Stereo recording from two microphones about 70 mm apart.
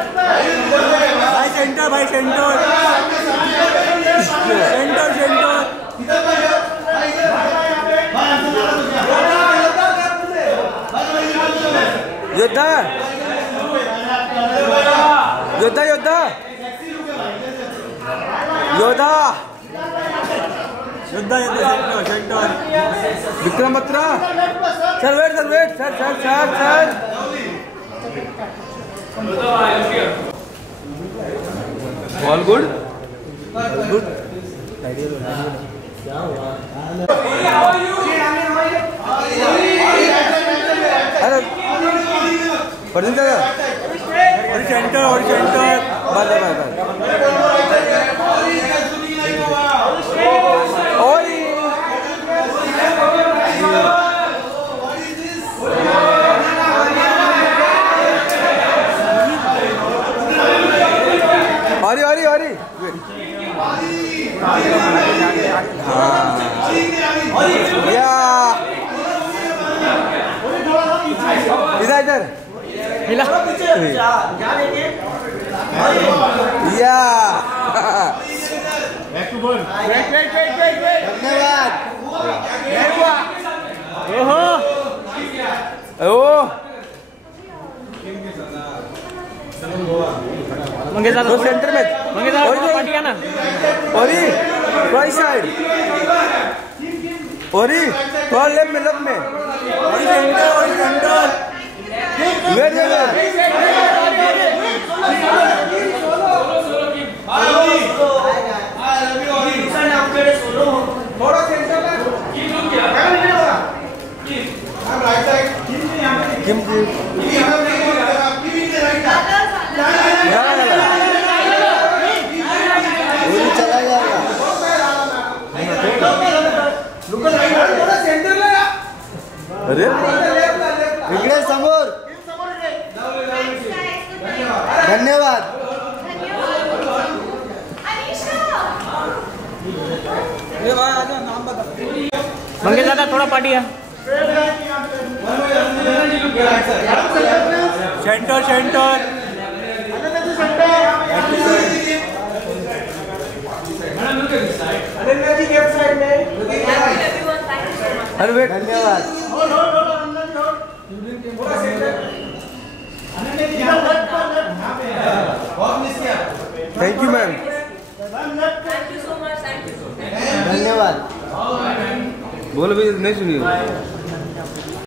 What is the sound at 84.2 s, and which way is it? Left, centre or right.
A man's voice, right.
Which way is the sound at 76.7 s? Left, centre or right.
Left.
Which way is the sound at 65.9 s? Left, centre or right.
Left.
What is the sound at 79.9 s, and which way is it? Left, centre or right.
Speech, right.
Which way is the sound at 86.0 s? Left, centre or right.
Left.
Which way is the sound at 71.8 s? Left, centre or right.
Left.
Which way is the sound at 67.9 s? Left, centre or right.
Left.